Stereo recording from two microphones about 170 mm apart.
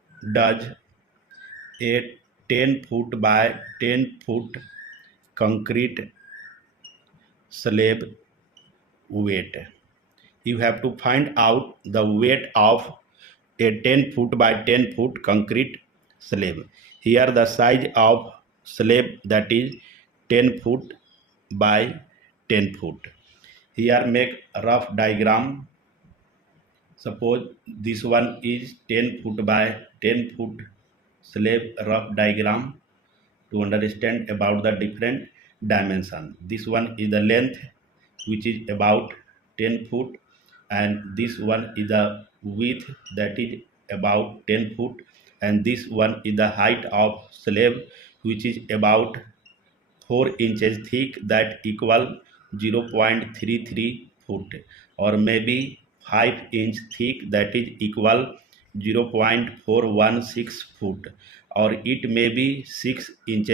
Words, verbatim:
does a ten foot by ten foot concrete slab weight? You have to find out the weight of a ten foot by ten foot concrete slab. Here the size of slab, that is ten foot by ten foot. Here make a rough diagram. Suppose this one is ten foot by ten foot slab rough diagram to understand about the different dimension. This one is the length, which is about ten foot, and this one is the width, that is about ten foot, and this one is the height of slab, which is about four inches thick, that equal zero point three three foot, or maybe five inch thick, that is equal zero point four one six foot, or it may be six inches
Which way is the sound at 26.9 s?
60° right (ahead or behind).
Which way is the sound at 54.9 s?
65° right (ahead or behind).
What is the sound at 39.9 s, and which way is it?
Speech, 70° right (ahead or behind).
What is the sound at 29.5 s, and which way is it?
Speech, 60° right (ahead or behind).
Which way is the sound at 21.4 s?
50° right (ahead or behind).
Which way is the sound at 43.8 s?
65° right (ahead or behind).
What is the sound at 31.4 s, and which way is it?
Speech, 60° right (ahead or behind).